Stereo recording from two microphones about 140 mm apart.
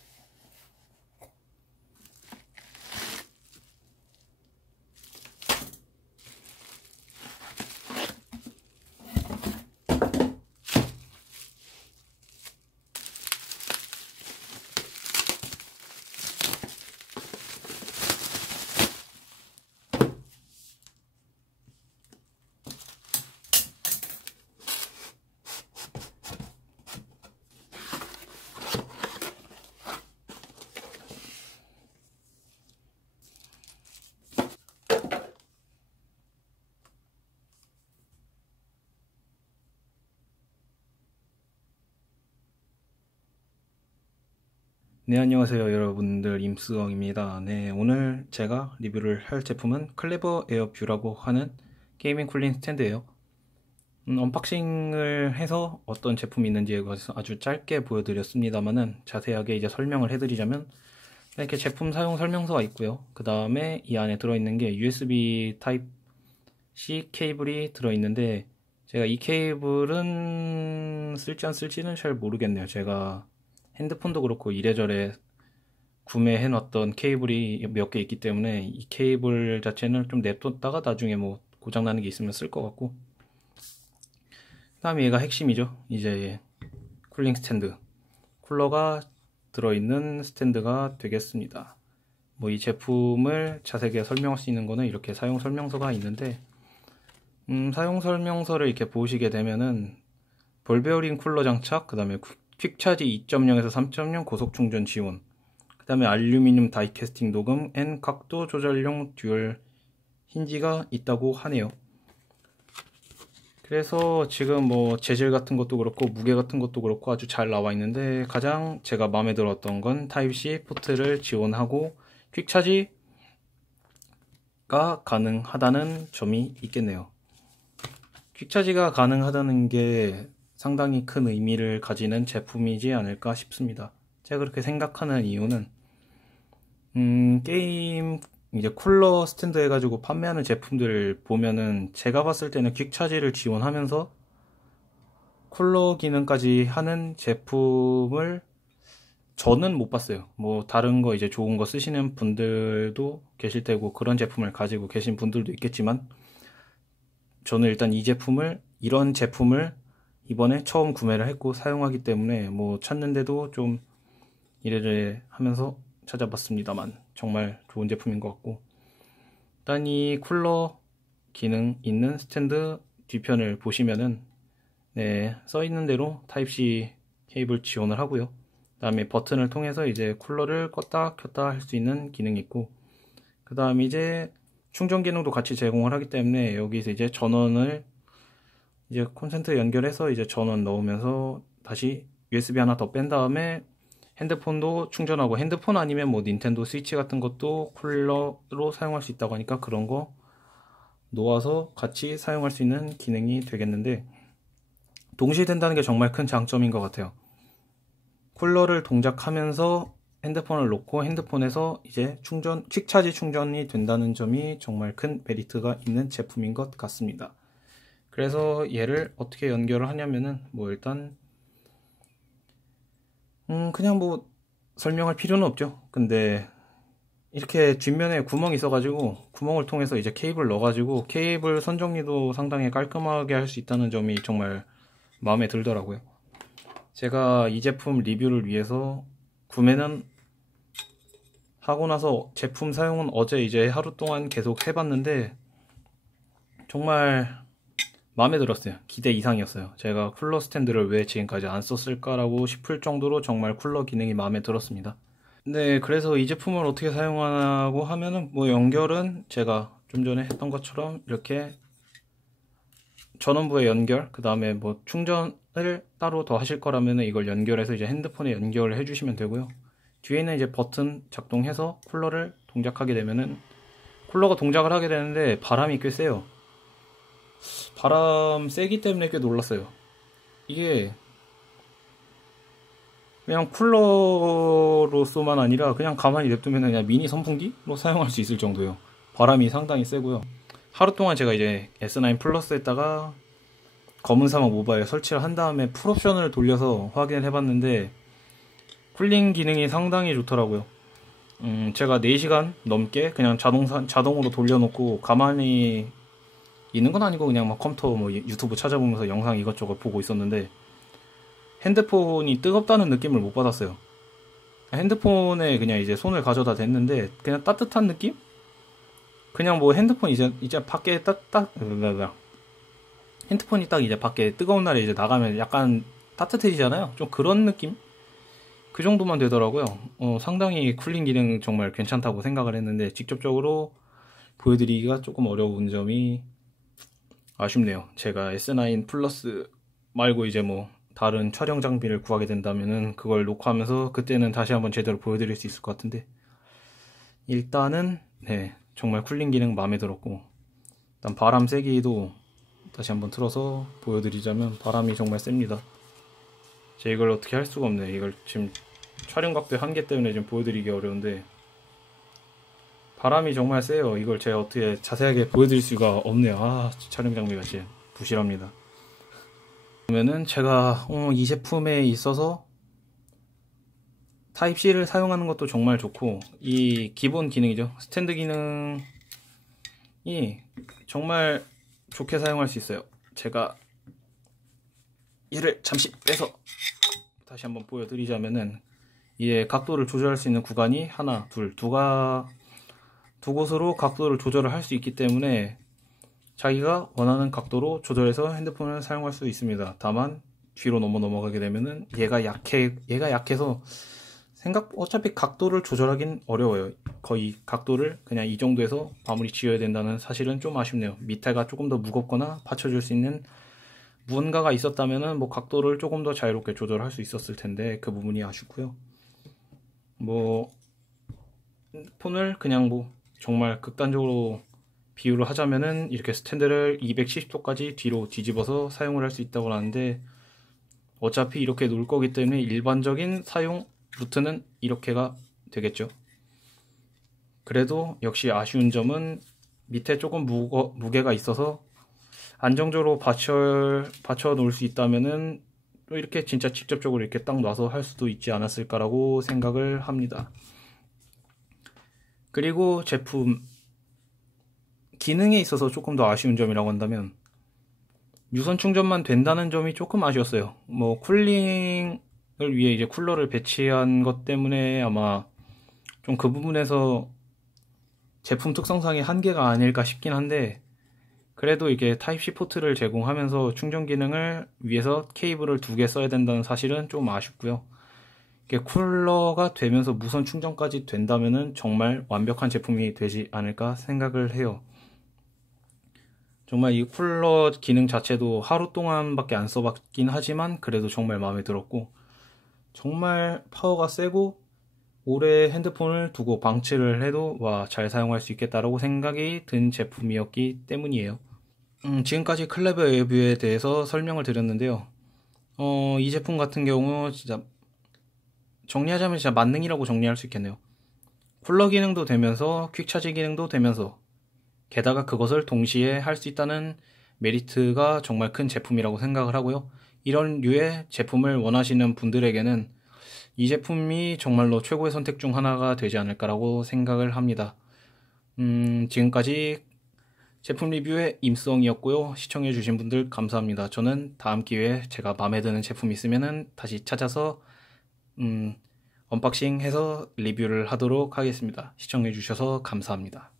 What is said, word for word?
네, 안녕하세요 여러분들, 임스엉입니다. 네, 오늘 제가 리뷰를 할 제품은 클레버 에어뷰라고 하는 게이밍 쿨링 스탠드예요. 음, 언박싱을 해서 어떤 제품이 있는지에 관해서 아주 짧게 보여드렸습니다만은 자세하게 이제 설명을 해드리자면 이렇게 제품 사용 설명서가 있고요. 그 다음에 이 안에 들어있는 게 유에스비 타입 C 케이블이 들어있는데, 제가 이 케이블은 쓸지 안 쓸지는 잘 모르겠네요. 제가 핸드폰도 그렇고 이래저래 구매해 놨던 케이블이 몇 개 있기 때문에 이 케이블 자체는 좀 냅뒀다가 나중에 뭐 고장나는 게 있으면 쓸 것 같고, 그 다음에 얘가 핵심이죠. 이제 쿨링 스탠드, 쿨러가 들어있는 스탠드가 되겠습니다. 뭐 이 제품을 자세하게 설명할 수 있는 거는 이렇게 사용 설명서가 있는데, 음, 사용 설명서를 이렇게 보시게 되면은 볼베어링 쿨러 장착, 그 다음에 퀵차지 이 점 영에서 삼 점 영 고속 충전 지원, 그 다음에 알루미늄 다이캐스팅 도금 앤 각도 조절용 듀얼 힌지가 있다고 하네요. 그래서 지금 뭐 재질 같은 것도 그렇고 무게 같은 것도 그렇고 아주 잘 나와 있는데, 가장 제가 마음에 들었던 건 타입 C 포트를 지원하고 퀵차지가 가능하다는 점이 있겠네요. 퀵차지가 가능하다는 게 상당히 큰 의미를 가지는 제품이지 않을까 싶습니다. 제가 그렇게 생각하는 이유는 음, 게임 이제 쿨러 스탠드 해가지고 판매하는 제품들을 보면은 제가 봤을 때는 퀵차지를 지원하면서 쿨러 기능까지 하는 제품을 저는 못 봤어요. 뭐 다른 거 이제 좋은 거 쓰시는 분들도 계실 테고 그런 제품을 가지고 계신 분들도 있겠지만, 저는 일단 이 제품을 이런 제품을 이번에 처음 구매를 했고 사용하기 때문에 뭐 찾는데도 좀 이래저래 하면서 찾아봤습니다만 정말 좋은 제품인 것 같고, 일단 이 쿨러 기능 있는 스탠드 뒤편을 보시면은 네, 써있는 대로 타입 C 케이블 지원을 하고요. 그 다음에 버튼을 통해서 이제 쿨러를 껐다 켰다 할 수 있는 기능이 있고, 그 다음에 이제 충전 기능도 같이 제공을 하기 때문에 여기서 이제 전원을 이제 콘센트 연결해서 이제 전원 넣으면서 다시 유에스비 하나 더 뺀 다음에 핸드폰도 충전하고, 핸드폰 아니면 뭐 닌텐도 스위치 같은 것도 쿨러로 사용할 수 있다고 하니까 그런 거 놓아서 같이 사용할 수 있는 기능이 되겠는데, 동시에 된다는 게 정말 큰 장점인 것 같아요. 쿨러를 동작하면서 핸드폰을 놓고 핸드폰에서 이제 충전, 퀵차지 충전이 된다는 점이 정말 큰 메리트가 있는 제품인 것 같습니다. 그래서 얘를 어떻게 연결을 하냐면은 뭐 일단 음 그냥 뭐 설명할 필요는 없죠. 근데 이렇게 뒷면에 구멍이 있어가지고 구멍을 통해서 이제 케이블 넣어가지고 케이블 선 정리도 상당히 깔끔하게 할 수 있다는 점이 정말 마음에 들더라고요. 제가 이 제품 리뷰를 위해서 구매는 하고 나서 제품 사용은 어제 이제 하루 동안 계속 해봤는데 정말 마음에 들었어요. 기대 이상이었어요. 제가 쿨러 스탠드를 왜 지금까지 안 썼을까라고 싶을 정도로 정말 쿨러 기능이 마음에 들었습니다. 네, 그래서 이 제품을 어떻게 사용하고 하면은 뭐 연결은 제가 좀 전에 했던 것처럼 이렇게 전원부에 연결, 그 다음에 뭐 충전을 따로 더 하실 거라면은 이걸 연결해서 이제 핸드폰에 연결을 해주시면 되고요. 뒤에는 이제 버튼 작동해서 쿨러를 동작하게 되면은 쿨러가 동작을 하게 되는데 바람이 꽤 세요. 바람 세기 때문에 꽤 놀랐어요. 이게 그냥 쿨러로서만 아니라 그냥 가만히 냅두면 그냥 미니 선풍기로 사용할 수 있을 정도예요. 바람이 상당히 세고요. 하루 동안 제가 이제 에스 나인 플러스에다가 검은 사막 모바일 설치를 한 다음에 풀옵션을 돌려서 확인을 해봤는데 쿨링 기능이 상당히 좋더라고요. 음, 제가 네 시간 넘게 그냥 자동, 자동으로 돌려놓고 가만히 있는 건 아니고 그냥 막 컴퓨터 뭐 유튜브 찾아보면서 영상 이것저것 보고 있었는데 핸드폰이 뜨겁다는 느낌을 못 받았어요. 핸드폰에 그냥 이제 손을 가져다 댔는데 그냥 따뜻한 느낌? 그냥 뭐 핸드폰 이제 이제 밖에 따뜻 핸드폰이 딱 이제 밖에 뜨거운 날에 이제 나가면 약간 따뜻해지잖아요. 좀 그런 느낌? 그 정도만 되더라고요. 어, 상당히 쿨링 기능 정말 괜찮다고 생각을 했는데 직접적으로 보여드리기가 조금 어려운 점이 아쉽네요. 제가 에스 나인 플러스 말고 이제 뭐 다른 촬영 장비를 구하게 된다면은 그걸 녹화하면서 그때는 다시 한번 제대로 보여드릴 수 있을 것 같은데 일단은 네 정말 쿨링 기능 마음에 들었고 일단 바람 세기도 다시 한번 틀어서 보여드리자면 바람이 정말 셉니다. 제가 이걸 어떻게 할 수가 없네. 이걸 지금 촬영각도의 한계 때문에 좀 보여드리기 어려운데 바람이 정말 세요. 이걸 제가 어떻게 자세하게 보여드릴 수가 없네요. 아 촬영 장비가 진짜 부실합니다. 그러면은 제가 어, 이 제품에 있어서 타입 C를 사용하는 것도 정말 좋고 이 기본 기능이죠. 스탠드 기능이 정말 좋게 사용할 수 있어요. 제가 얘를 잠시 빼서 다시 한번 보여드리자면은 이게 각도를 조절할 수 있는 구간이 하나, 둘, 두가 두 곳으로 각도를 조절을 할 수 있기 때문에 자기가 원하는 각도로 조절해서 핸드폰을 사용할 수 있습니다. 다만 뒤로 넘어 넘어가게 되면은 얘가 약해 얘가 약해서 생각 어차피 각도를 조절하긴 어려워요. 거의 각도를 그냥 이 정도에서 마무리 지어야 된다는 사실은 좀 아쉽네요. 밑에가 조금 더 무겁거나 받쳐줄 수 있는 무언가가 있었다면은 뭐 각도를 조금 더 자유롭게 조절할 수 있었을 텐데 그 부분이 아쉽고요. 뭐 폰을 그냥 뭐 정말 극단적으로 비유를 하자면은 이렇게 스탠드를 이백칠십 도까지 뒤로 뒤집어서 사용을 할 수 있다고 하는데 어차피 이렇게 놓을 거기 때문에 일반적인 사용 루트는 이렇게가 되겠죠. 그래도 역시 아쉬운 점은 밑에 조금 무거, 무게가 있어서 안정적으로 받쳐, 받쳐 놓을 수 있다면은 또 이렇게 진짜 직접적으로 이렇게 딱 놔서 할 수도 있지 않았을까라고 생각을 합니다. 그리고 제품 기능에 있어서 조금 더 아쉬운 점이라고 한다면 유선 충전만 된다는 점이 조금 아쉬웠어요. 뭐 쿨링을 위해 이제 쿨러를 배치한 것 때문에 아마 좀 그 부분에서 제품 특성상의 한계가 아닐까 싶긴 한데 그래도 이게 타입 C 포트를 제공하면서 충전 기능을 위해서 케이블을 두 개 써야 된다는 사실은 좀 아쉽고요. 이게 쿨러가 되면서 무선 충전까지 된다면은 정말 완벽한 제품이 되지 않을까 생각을 해요. 정말 이 쿨러 기능 자체도 하루 동안밖에 안 써봤긴 하지만 그래도 정말 마음에 들었고 정말 파워가 세고 오래 핸드폰을 두고 방치를 해도 와, 잘 사용할 수 있겠다라고 생각이 든 제품이었기 때문이에요. 음, 지금까지 클레버 에어뷰에 대해서 설명을 드렸는데요. 어, 이 제품 같은 경우 진짜 정리하자면 진짜 만능이라고 정리할 수 있겠네요. 쿨러 기능도 되면서 퀵차지 기능도 되면서 게다가 그것을 동시에 할 수 있다는 메리트가 정말 큰 제품이라고 생각을 하고요. 이런 류의 제품을 원하시는 분들에게는 이 제품이 정말로 최고의 선택 중 하나가 되지 않을까라고 생각을 합니다. 음, 지금까지 제품 리뷰의 임성이었고요. 시청해주신 분들 감사합니다. 저는 다음 기회에 제가 마음에 드는 제품 있으면은 다시 찾아서 음, 언박싱 해서 리뷰를 하도록 하겠습니다. 시청해주셔서 감사합니다.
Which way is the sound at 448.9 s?
20° left (ahead or behind).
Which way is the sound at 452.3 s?
10° left (ahead or behind).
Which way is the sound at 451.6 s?
5° left (ahead or behind).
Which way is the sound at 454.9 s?
20° left (ahead or behind).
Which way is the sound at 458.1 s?
10° left (ahead or behind).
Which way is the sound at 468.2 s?
30° left (ahead or behind).